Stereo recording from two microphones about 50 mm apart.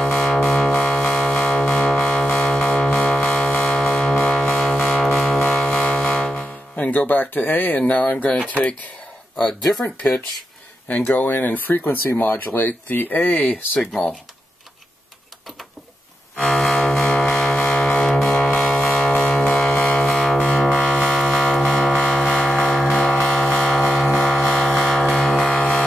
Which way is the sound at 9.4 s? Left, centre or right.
Centre.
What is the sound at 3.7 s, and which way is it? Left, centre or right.
Music, centre.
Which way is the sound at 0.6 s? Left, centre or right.
Left.